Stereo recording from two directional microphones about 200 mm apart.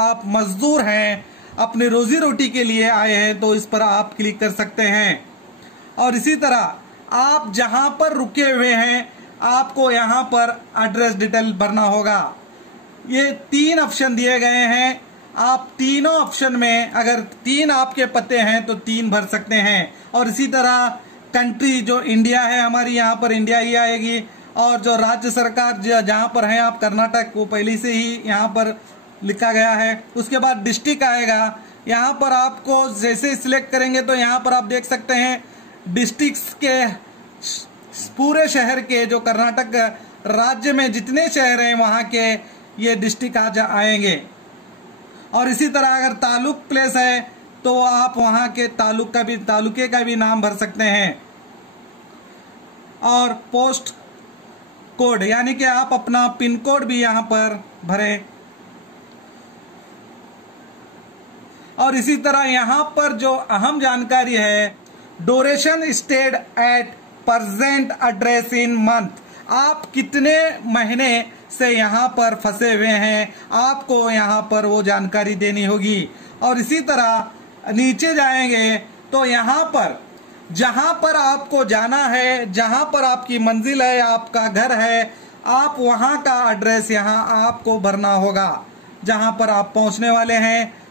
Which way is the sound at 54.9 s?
55° left (ahead or behind).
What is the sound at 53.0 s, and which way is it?
Speech, 55° left (ahead or behind).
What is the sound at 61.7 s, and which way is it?
Speech, 55° left (ahead or behind).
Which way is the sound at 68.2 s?
55° left (ahead or behind).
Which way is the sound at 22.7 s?
55° left (ahead or behind).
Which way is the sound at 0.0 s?
55° left (ahead or behind).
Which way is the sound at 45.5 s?
55° left (ahead or behind).